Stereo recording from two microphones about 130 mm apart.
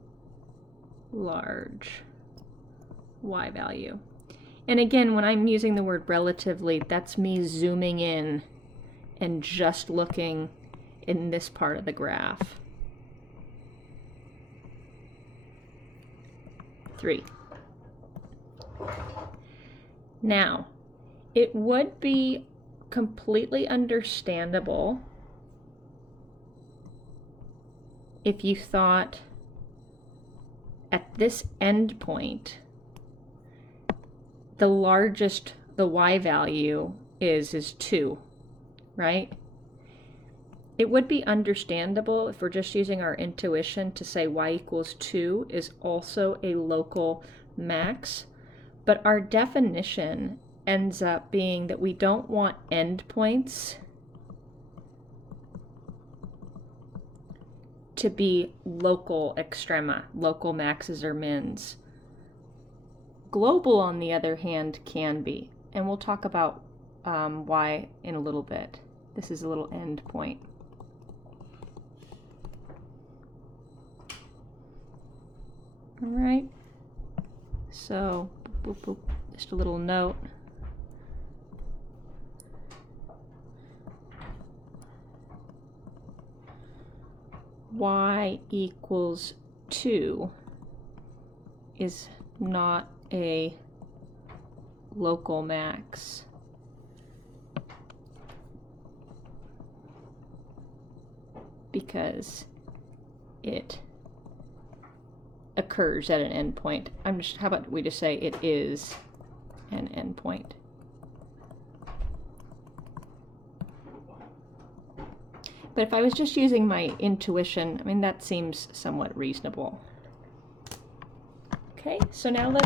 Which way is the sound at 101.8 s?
75° right (ahead or behind).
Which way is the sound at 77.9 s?
90° right.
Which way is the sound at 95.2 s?
55° right (ahead or behind).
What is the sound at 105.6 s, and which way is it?
A woman's voice, 50° right (ahead or behind).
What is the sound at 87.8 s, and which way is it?
Speech, 60° right (ahead or behind).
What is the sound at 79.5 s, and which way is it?
Speech, 85° right.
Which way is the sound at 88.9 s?
30° right (ahead or behind).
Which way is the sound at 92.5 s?
65° right (ahead or behind).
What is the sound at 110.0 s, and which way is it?
A woman's voice, 50° right (ahead or behind).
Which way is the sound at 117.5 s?
50° right (ahead or behind).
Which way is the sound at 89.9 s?
70° right (ahead or behind).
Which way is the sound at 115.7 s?
55° right (ahead or behind).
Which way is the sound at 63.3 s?
40° right (ahead or behind).